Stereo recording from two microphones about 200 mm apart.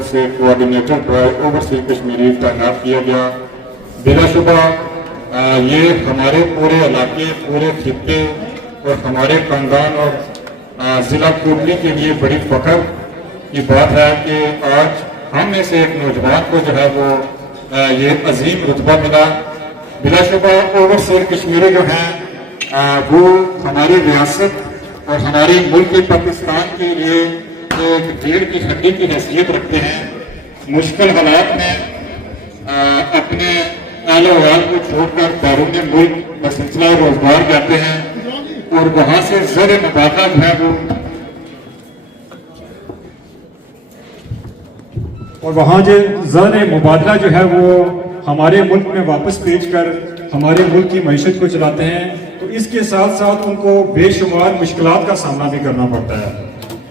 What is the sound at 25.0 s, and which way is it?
A man's voice, 20° left (ahead or behind).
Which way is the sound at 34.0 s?
50° left (ahead or behind).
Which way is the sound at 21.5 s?
20° right (ahead or behind).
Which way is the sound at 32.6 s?
45° left (ahead or behind).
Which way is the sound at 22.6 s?
10° left (ahead or behind).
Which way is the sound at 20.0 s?
50° right (ahead or behind).